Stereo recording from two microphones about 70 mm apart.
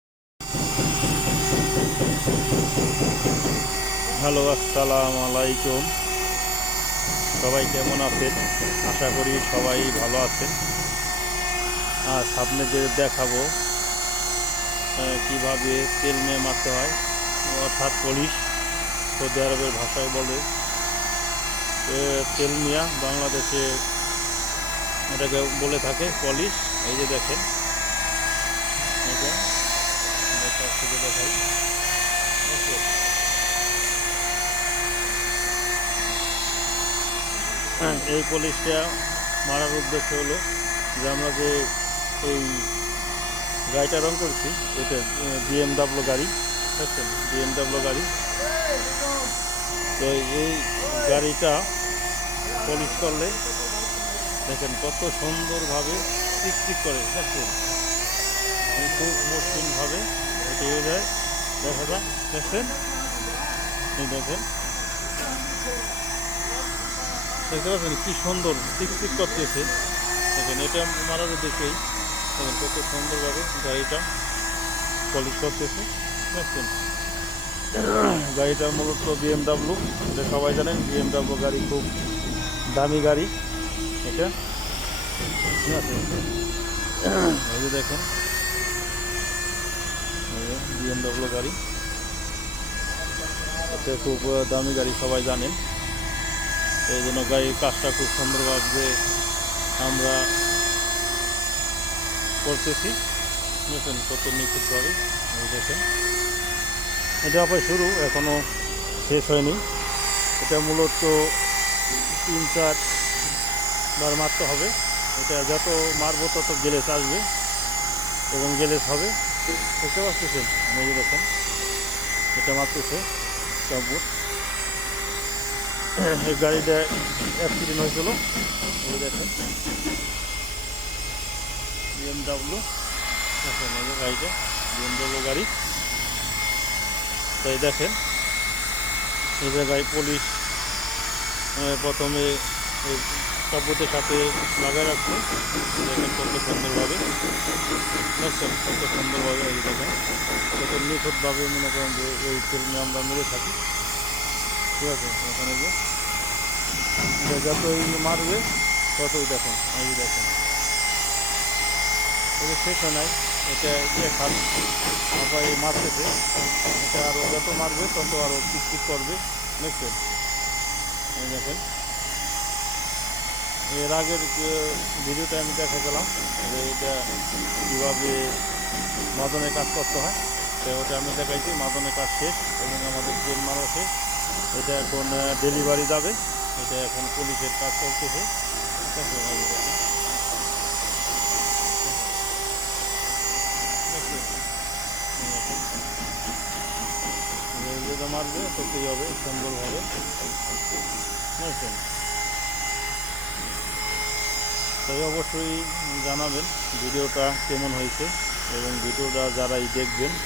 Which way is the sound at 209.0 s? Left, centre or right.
Right.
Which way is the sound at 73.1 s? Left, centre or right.
Right.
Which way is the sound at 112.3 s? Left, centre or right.
Right.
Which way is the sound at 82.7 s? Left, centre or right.
Right.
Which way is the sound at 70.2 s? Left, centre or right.
Right.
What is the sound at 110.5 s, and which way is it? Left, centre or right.
Speech, right.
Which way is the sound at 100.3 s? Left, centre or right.
Right.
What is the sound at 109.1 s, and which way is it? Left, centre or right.
Speech, right.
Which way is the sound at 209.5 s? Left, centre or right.
Right.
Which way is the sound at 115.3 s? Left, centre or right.
Right.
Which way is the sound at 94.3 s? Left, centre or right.
Right.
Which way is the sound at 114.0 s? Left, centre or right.
Right.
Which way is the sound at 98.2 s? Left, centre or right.
Right.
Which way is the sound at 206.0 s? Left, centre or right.
Right.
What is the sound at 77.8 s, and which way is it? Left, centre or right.
Speech, right.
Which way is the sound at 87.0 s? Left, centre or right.
Right.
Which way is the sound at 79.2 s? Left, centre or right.
Right.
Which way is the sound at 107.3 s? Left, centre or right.
Right.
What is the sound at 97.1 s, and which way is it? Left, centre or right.
Speech, centre.